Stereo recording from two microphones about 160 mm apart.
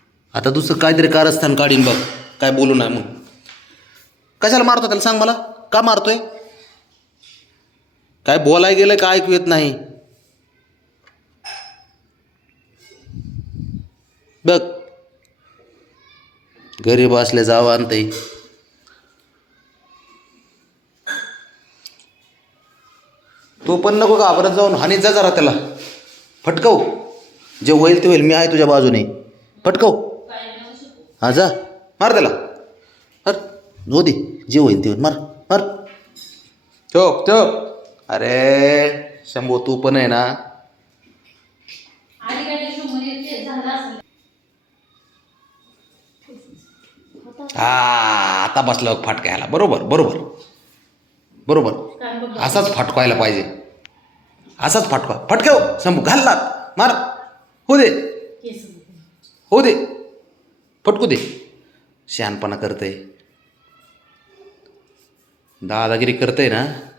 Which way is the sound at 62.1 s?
15° left (ahead or behind).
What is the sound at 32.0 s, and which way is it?
A man's voice, 15° left (ahead or behind).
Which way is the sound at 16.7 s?
35° left (ahead or behind).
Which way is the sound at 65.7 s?
10° left (ahead or behind).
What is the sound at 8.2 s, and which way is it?
A man's voice, 40° left (ahead or behind).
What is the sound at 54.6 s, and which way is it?
A woman's voice, 10° left (ahead or behind).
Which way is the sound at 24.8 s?
15° left (ahead or behind).